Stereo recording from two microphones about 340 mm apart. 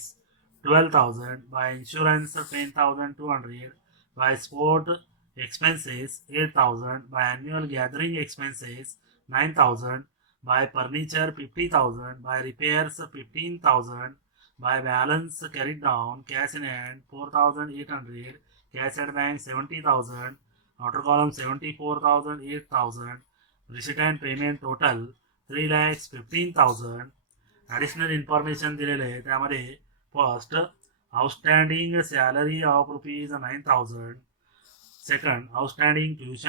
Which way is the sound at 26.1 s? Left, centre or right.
Centre.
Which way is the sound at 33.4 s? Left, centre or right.
Right.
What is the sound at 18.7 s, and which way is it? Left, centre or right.
A man's voice, centre.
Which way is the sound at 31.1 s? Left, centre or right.
Right.